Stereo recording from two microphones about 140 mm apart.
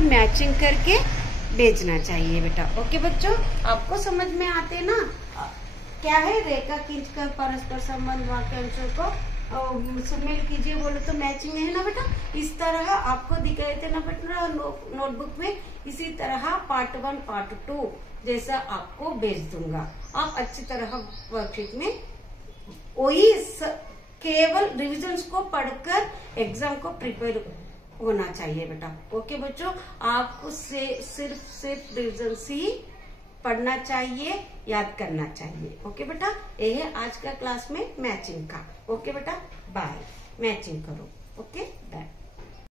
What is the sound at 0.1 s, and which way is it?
A woman's voice, 65° left (ahead or behind).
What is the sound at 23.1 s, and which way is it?
A woman's voice, 20° left (ahead or behind).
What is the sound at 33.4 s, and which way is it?
A woman's voice, 15° left (ahead or behind).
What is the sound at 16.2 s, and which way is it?
A woman's voice, 15° left (ahead or behind).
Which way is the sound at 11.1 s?
15° left (ahead or behind).